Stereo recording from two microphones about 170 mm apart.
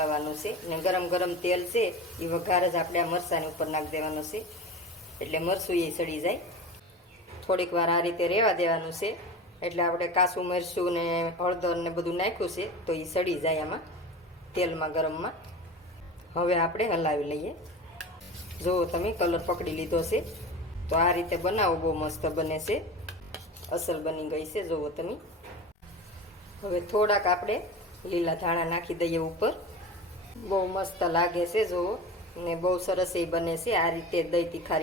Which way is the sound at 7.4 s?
35° left (ahead or behind).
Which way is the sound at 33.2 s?
40° left (ahead or behind).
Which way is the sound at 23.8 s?
40° left (ahead or behind).